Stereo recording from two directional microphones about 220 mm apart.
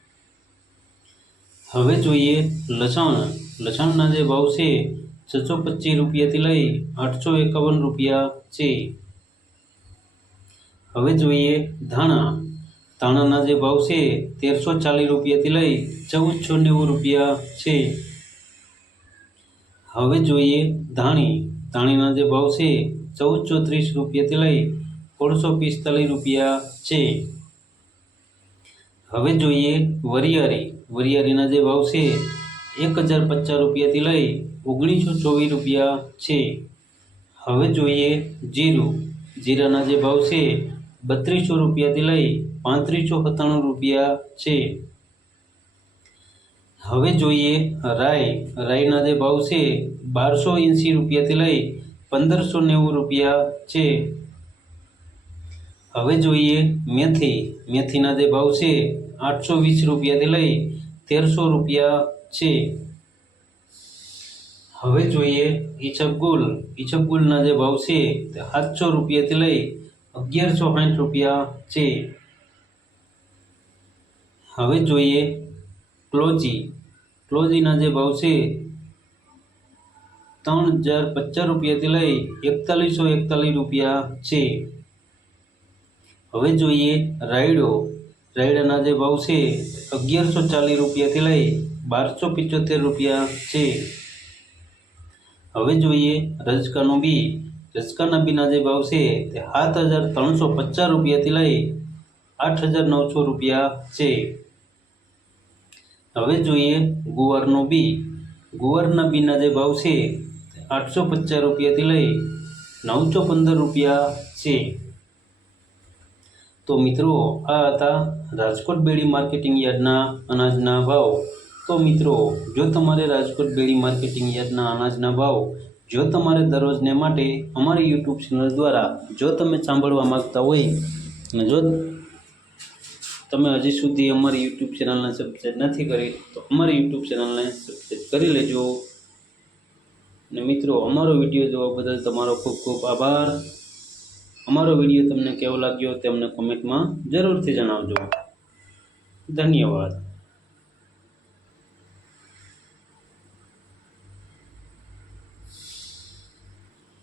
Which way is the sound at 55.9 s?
Centre (ahead or behind).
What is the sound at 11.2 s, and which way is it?
A man's voice, 5° left (ahead or behind).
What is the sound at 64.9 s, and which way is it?
Speech, 5° right (ahead or behind).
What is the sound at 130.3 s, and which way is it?
Speech, 20° right (ahead or behind).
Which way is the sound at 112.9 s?
5° right (ahead or behind).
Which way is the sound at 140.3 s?
10° right (ahead or behind).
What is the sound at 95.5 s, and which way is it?
Speech, centre (ahead or behind).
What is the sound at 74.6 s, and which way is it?
Speech, centre (ahead or behind).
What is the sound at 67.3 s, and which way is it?
Speech, 5° right (ahead or behind).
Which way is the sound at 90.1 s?
Centre (ahead or behind).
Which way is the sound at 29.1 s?
Centre (ahead or behind).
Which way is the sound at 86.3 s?
Centre (ahead or behind).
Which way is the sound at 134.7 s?
5° right (ahead or behind).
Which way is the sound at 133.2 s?
5° right (ahead or behind).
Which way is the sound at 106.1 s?
Centre (ahead or behind).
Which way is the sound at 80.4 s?
Centre (ahead or behind).